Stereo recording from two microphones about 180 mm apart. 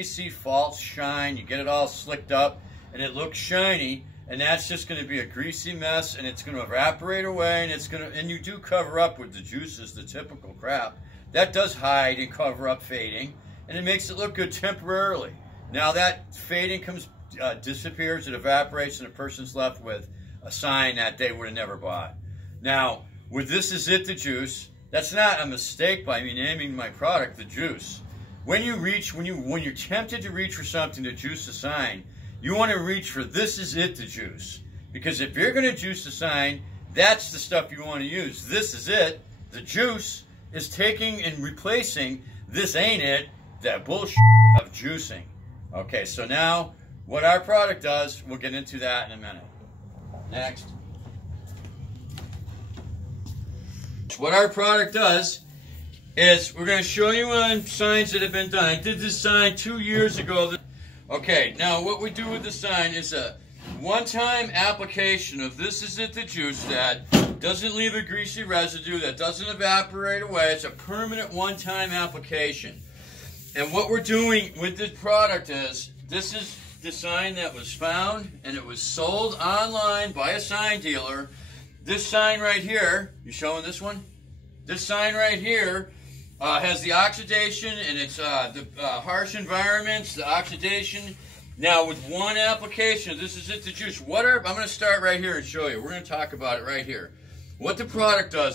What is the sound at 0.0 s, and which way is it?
Speech, 10° left (ahead or behind).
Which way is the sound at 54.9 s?
10° left (ahead or behind).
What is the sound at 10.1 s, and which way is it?
Speech, 10° left (ahead or behind).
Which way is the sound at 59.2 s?
15° left (ahead or behind).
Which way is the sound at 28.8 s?
15° left (ahead or behind).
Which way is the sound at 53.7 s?
Centre (ahead or behind).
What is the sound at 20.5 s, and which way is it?
A man's voice, 5° left (ahead or behind).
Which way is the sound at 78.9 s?
5° left (ahead or behind).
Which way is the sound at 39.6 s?
10° left (ahead or behind).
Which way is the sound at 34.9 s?
10° left (ahead or behind).